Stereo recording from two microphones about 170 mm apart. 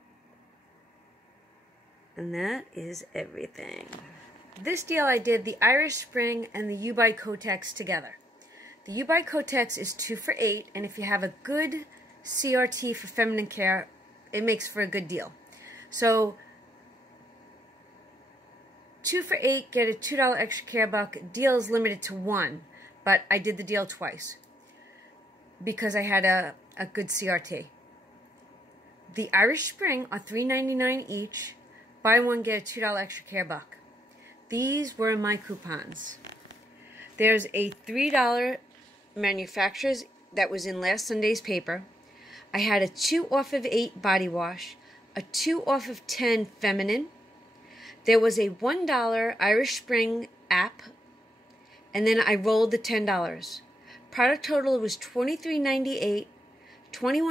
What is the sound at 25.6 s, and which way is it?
Speech, 20° right (ahead or behind).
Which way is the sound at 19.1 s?
15° right (ahead or behind).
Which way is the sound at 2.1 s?
Centre (ahead or behind).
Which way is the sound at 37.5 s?
5° right (ahead or behind).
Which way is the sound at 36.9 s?
10° right (ahead or behind).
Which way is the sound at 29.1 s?
15° right (ahead or behind).